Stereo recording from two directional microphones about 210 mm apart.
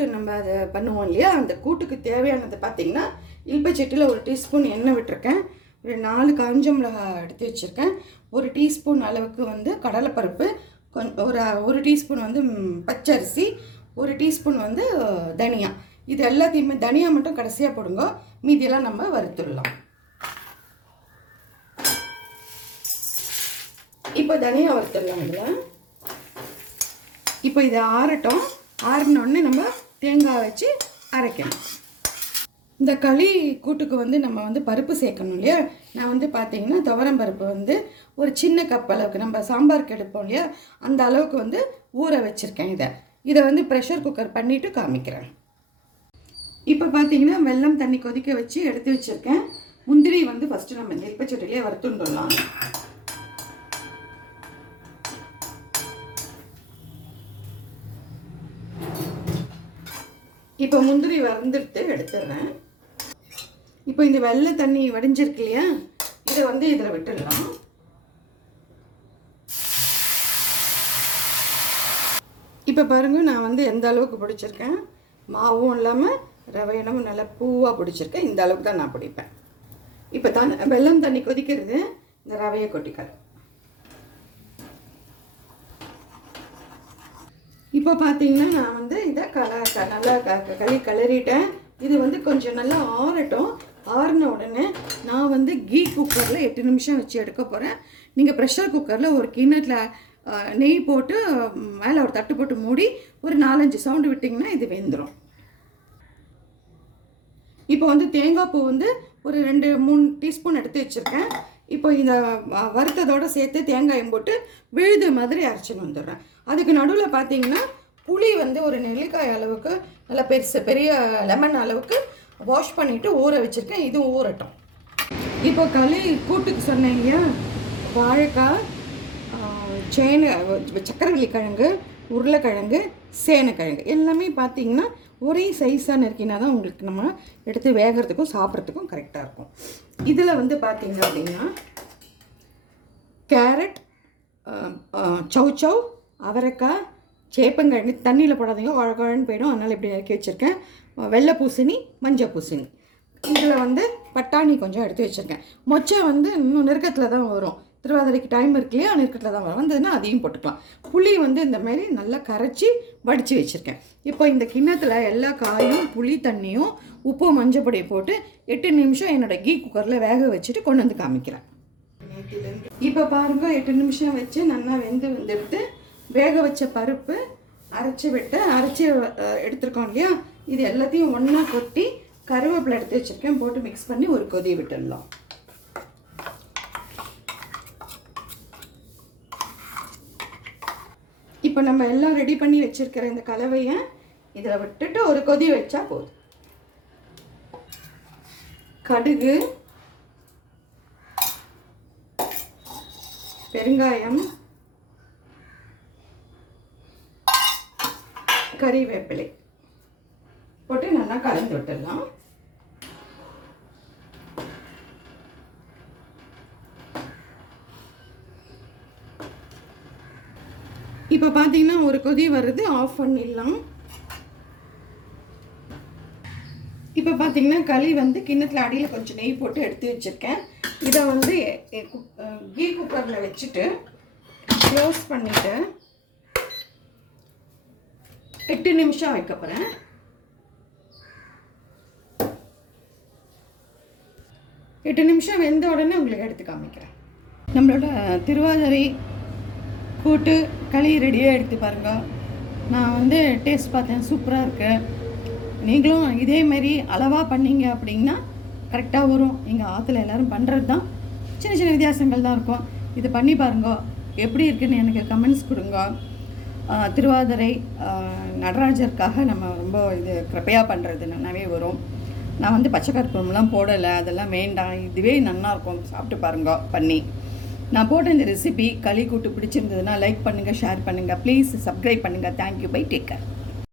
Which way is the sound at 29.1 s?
55° right (ahead or behind).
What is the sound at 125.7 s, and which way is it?
A woman's voice, 45° right (ahead or behind).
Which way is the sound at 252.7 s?
35° left (ahead or behind).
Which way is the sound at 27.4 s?
55° right (ahead or behind).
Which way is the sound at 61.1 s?
60° right (ahead or behind).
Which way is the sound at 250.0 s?
35° left (ahead or behind).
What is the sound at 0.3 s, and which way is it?
Speech, 55° right (ahead or behind).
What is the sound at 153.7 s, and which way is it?
Speech, 55° right (ahead or behind).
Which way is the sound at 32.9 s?
50° right (ahead or behind).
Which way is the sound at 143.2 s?
60° right (ahead or behind).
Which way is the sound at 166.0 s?
55° right (ahead or behind).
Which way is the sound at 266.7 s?
35° left (ahead or behind).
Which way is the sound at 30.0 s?
55° right (ahead or behind).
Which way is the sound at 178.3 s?
55° right (ahead or behind).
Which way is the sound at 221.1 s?
55° right (ahead or behind).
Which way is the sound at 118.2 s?
45° right (ahead or behind).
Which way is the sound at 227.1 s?
35° left (ahead or behind).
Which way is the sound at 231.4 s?
40° left (ahead or behind).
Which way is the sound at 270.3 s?
35° left (ahead or behind).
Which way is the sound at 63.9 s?
55° right (ahead or behind).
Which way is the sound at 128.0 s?
45° right (ahead or behind).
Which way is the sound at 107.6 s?
55° right (ahead or behind).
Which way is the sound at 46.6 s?
45° right (ahead or behind).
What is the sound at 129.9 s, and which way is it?
A woman's voice, 50° right (ahead or behind).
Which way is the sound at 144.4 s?
55° right (ahead or behind).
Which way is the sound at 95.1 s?
60° right (ahead or behind).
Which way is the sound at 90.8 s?
55° right (ahead or behind).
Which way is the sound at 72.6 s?
55° right (ahead or behind).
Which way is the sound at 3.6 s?
55° right (ahead or behind).